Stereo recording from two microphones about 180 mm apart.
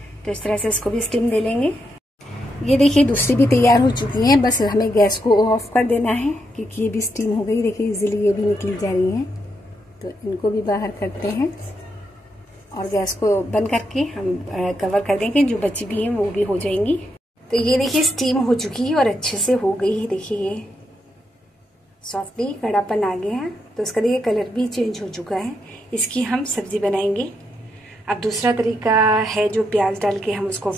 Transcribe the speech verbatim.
तो इस तरह से इसको भी स्टीम दे लेंगे। ये देखिए दूसरी भी तैयार हो चुकी हैं, बस हमें गैस को ऑफ कर देना है क्योंकि ये भी स्टीम हो गई। देखिए इजीली ये भी निकली जा रही हैं, तो इनको भी बाहर करते हैं और गैस को बंद करके हम कवर कर देंगे। जो बची भी हैं वो भी हो जाएंगी। तो ये देखिए स्टीम हो चुकी है और अच्छे से हो गई है। देखिए ये सॉफ्टली कड़ापन आ गया है, तो इसका देखिए कलर भी चेंज हो चुका है। इसकी हम सब्जी बनाएंगे। अब दूसरा तरीका है जो प्याज डाल के हम उसको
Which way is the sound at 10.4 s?
15° left (ahead or behind).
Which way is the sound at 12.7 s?
15° left (ahead or behind).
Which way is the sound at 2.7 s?
Centre (ahead or behind).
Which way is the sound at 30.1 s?
Centre (ahead or behind).